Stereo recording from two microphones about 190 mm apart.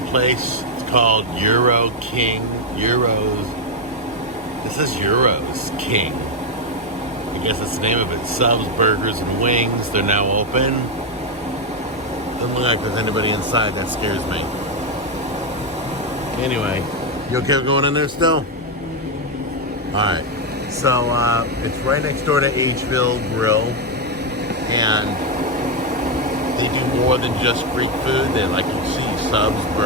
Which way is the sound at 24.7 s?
20° right (ahead or behind).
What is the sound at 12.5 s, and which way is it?
Speech, 30° right (ahead or behind).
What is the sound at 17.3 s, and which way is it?
Speech, 20° right (ahead or behind).